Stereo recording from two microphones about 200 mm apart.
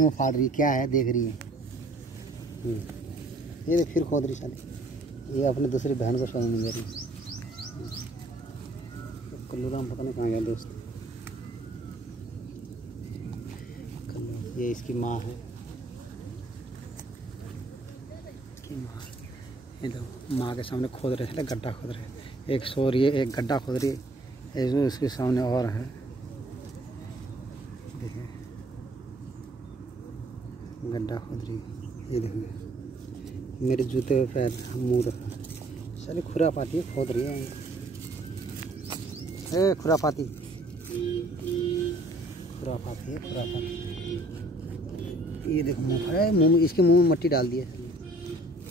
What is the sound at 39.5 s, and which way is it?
Speech, 15° left (ahead or behind).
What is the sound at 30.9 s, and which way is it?
Speech, 20° left (ahead or behind).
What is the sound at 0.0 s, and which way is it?
Speech, 40° left (ahead or behind).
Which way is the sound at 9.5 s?
35° left (ahead or behind).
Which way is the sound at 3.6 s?
40° left (ahead or behind).